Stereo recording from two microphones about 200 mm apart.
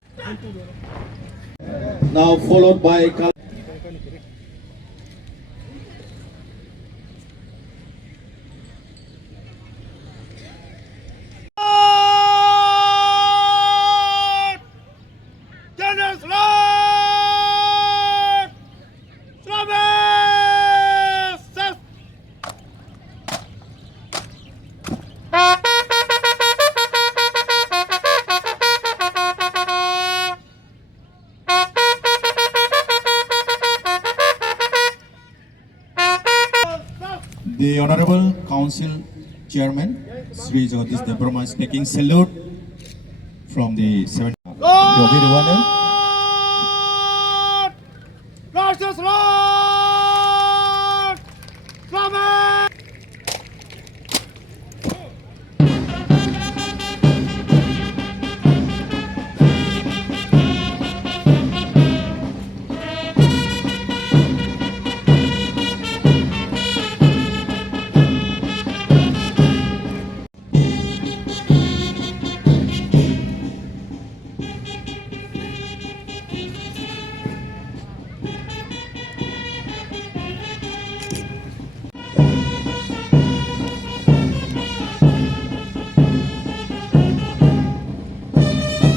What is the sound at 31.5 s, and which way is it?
Trumpet, 5° right (ahead or behind).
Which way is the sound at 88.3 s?
10° right (ahead or behind).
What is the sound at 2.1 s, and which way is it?
Speech, 55° right (ahead or behind).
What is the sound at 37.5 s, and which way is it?
Music, 40° left (ahead or behind).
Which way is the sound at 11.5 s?
5° left (ahead or behind).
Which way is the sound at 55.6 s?
Centre (ahead or behind).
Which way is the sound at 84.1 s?
10° left (ahead or behind).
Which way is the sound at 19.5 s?
5° left (ahead or behind).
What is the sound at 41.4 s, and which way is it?
Speech, 40° left (ahead or behind).